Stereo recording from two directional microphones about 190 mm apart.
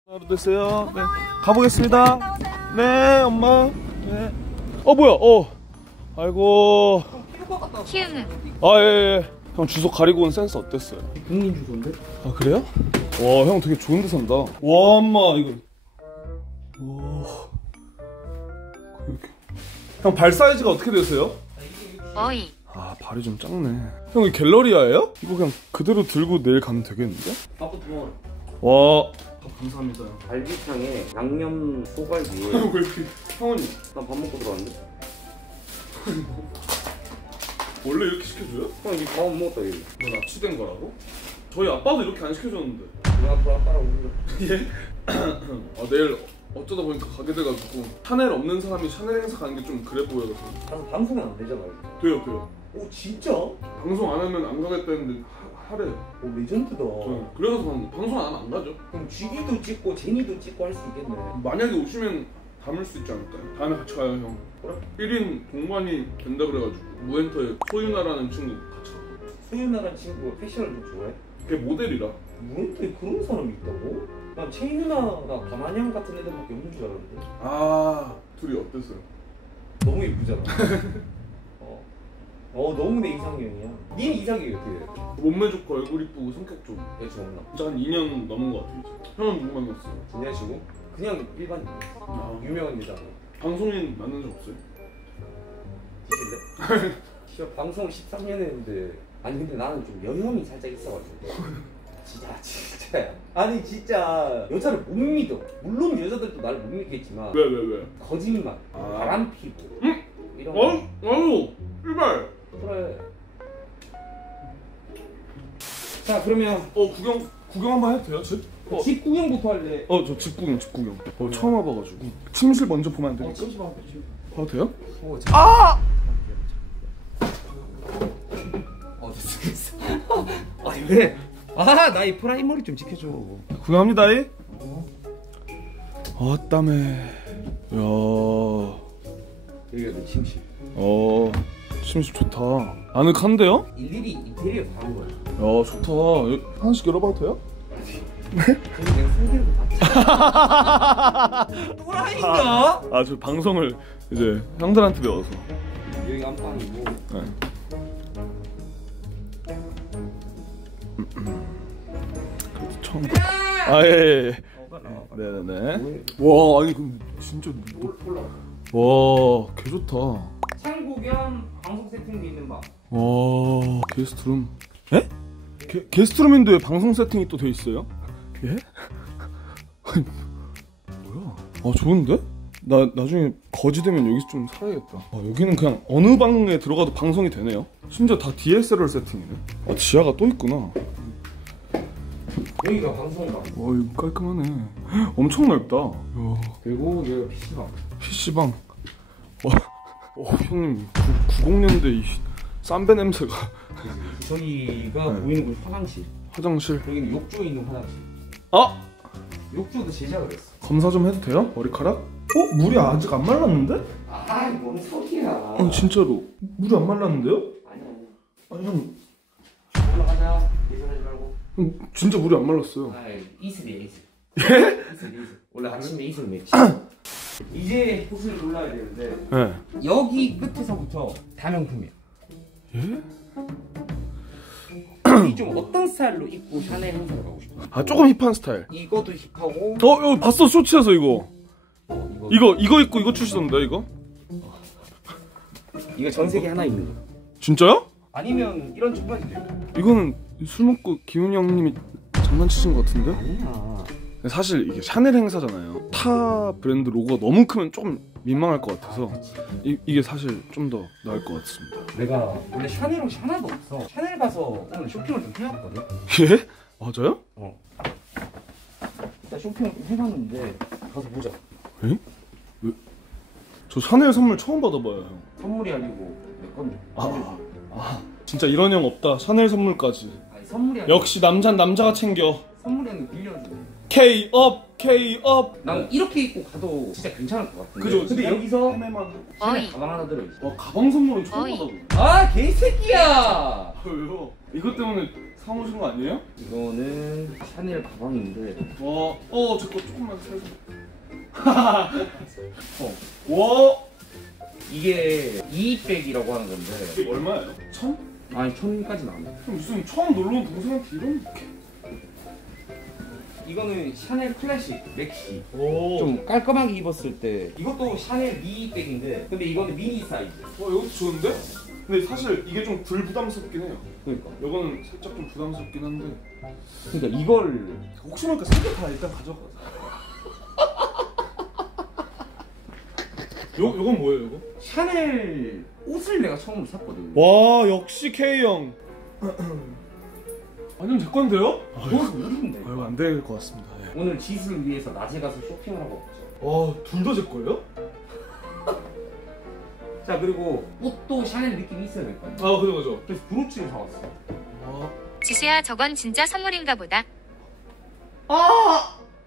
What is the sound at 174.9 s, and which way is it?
Speech, 35° right (ahead or behind).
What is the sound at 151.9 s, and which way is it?
Speech, centre (ahead or behind).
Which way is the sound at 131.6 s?
40° left (ahead or behind).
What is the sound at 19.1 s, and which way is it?
Music, 15° right (ahead or behind).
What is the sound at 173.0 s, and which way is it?
Speech, 30° right (ahead or behind).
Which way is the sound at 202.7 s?
Centre (ahead or behind).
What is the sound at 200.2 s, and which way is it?
Speech, 10° right (ahead or behind).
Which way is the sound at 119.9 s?
10° right (ahead or behind).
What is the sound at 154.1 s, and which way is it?
Speech, 5° left (ahead or behind).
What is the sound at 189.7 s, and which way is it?
Speech, 40° right (ahead or behind).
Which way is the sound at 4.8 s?
5° left (ahead or behind).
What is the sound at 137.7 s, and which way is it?
Mantra, 35° right (ahead or behind).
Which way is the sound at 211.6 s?
5° right (ahead or behind).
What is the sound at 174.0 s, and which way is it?
Speech, 25° right (ahead or behind).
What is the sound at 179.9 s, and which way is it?
Speech, 20° right (ahead or behind).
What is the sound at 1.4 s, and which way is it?
Speech, 10° right (ahead or behind).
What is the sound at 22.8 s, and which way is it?
Speech, 10° right (ahead or behind).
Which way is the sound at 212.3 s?
25° right (ahead or behind).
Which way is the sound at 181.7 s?
30° right (ahead or behind).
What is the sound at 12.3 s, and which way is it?
Speech, centre (ahead or behind).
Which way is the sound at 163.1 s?
Centre (ahead or behind).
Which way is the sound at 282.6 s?
Centre (ahead or behind).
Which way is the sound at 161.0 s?
20° right (ahead or behind).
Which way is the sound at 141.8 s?
35° right (ahead or behind).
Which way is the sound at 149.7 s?
30° right (ahead or behind).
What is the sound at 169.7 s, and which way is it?
Speech, 20° left (ahead or behind).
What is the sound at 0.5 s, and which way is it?
Speech, 5° left (ahead or behind).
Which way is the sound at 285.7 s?
Centre (ahead or behind).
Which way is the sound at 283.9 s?
35° left (ahead or behind).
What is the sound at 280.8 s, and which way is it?
Speech, 30° left (ahead or behind).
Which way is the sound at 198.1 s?
30° right (ahead or behind).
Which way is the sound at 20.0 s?
10° right (ahead or behind).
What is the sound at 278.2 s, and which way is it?
Speech, 20° left (ahead or behind).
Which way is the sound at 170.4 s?
Centre (ahead or behind).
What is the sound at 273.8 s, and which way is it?
Speech, 15° left (ahead or behind).